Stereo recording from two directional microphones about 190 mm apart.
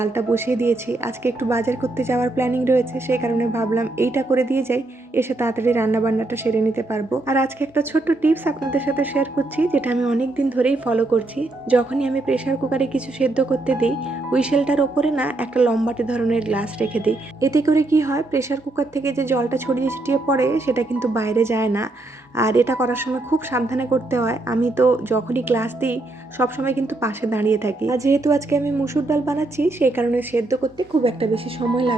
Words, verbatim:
ডালটা বসিয়ে দিয়েছি। আজকে একটু বাজার করতে যাওয়ার প্ল্যানিং রয়েছে, সেই কারণে ভাবলাম এইটা করে দিয়ে যাই, এসে তাড়াতাড়ি রান্না বান্নাটা সেরে নিতে পারবো। আর আজকে একটা ছোট্ট টিপস আপনাদের সাথে শেয়ার করছি, যেটা আমি অনেক দিন ধরেই ফলো করছি। যখনই আমি প্রেশার কুকারে কিছু সেদ্ধ করতে দিই, হুইসেলটার ওপরে না একটা লম্বাটে ধরনের গ্লাস রেখে দিই। এতে করে কি হয়, প্রেশার কুকার থেকে যে জলটা ছড়িয়ে ছিটিয়ে পড়ে সেটা কিন্তু বাইরে যায় না। আর এটা করার সময় খুব সাবধানে করতে হয়। আমি তো যখনই গ্লাস দিই সবসময় কিন্তু পাশে দাঁড়িয়ে থাকি। আর যেহেতু আজকে আমি মুসুর ডাল বানাচ্ছি, সেই কারণে সেদ্ধ করতে খুব একটা বেশি সময় লাগে।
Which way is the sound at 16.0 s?
5° right (ahead or behind).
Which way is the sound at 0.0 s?
15° right (ahead or behind).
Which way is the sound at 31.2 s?
30° right (ahead or behind).